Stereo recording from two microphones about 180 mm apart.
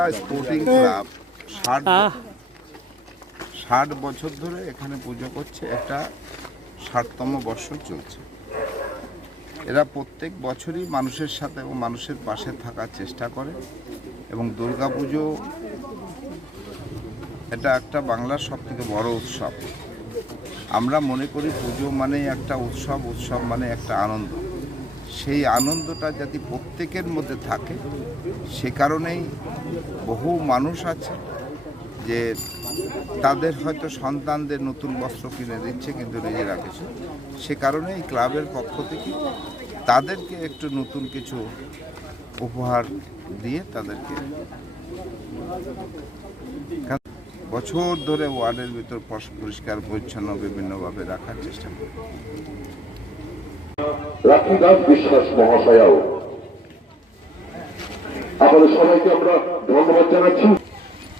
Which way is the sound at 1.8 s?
25° right (ahead or behind).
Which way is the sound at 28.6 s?
Centre (ahead or behind).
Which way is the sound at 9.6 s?
5° right (ahead or behind).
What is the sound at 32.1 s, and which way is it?
A man's voice, centre (ahead or behind).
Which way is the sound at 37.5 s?
Centre (ahead or behind).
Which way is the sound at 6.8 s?
Centre (ahead or behind).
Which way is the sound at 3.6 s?
10° right (ahead or behind).